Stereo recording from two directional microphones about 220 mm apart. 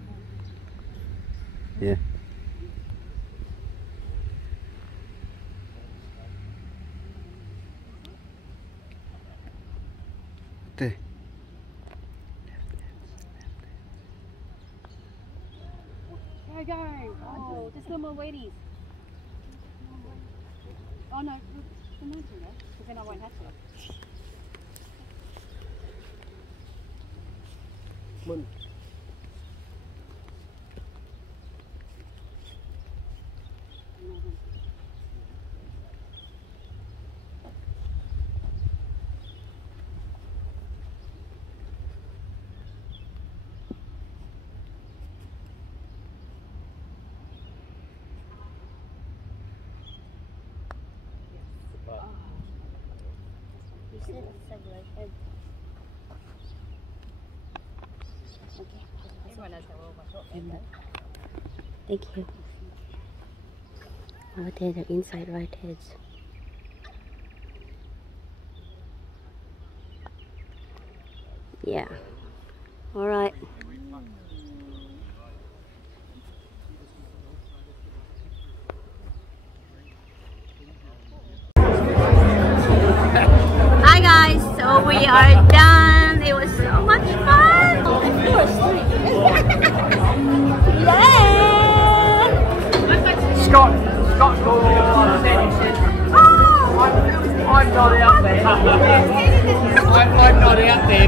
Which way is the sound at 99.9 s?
50° left (ahead or behind).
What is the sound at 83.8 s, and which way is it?
Music, centre (ahead or behind).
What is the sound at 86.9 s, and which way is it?
Vehicle, centre (ahead or behind).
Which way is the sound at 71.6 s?
5° left (ahead or behind).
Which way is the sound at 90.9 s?
25° left (ahead or behind).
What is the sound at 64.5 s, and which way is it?
Speech, 5° left (ahead or behind).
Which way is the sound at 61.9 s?
35° right (ahead or behind).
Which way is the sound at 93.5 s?
10° right (ahead or behind).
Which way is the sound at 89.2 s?
35° right (ahead or behind).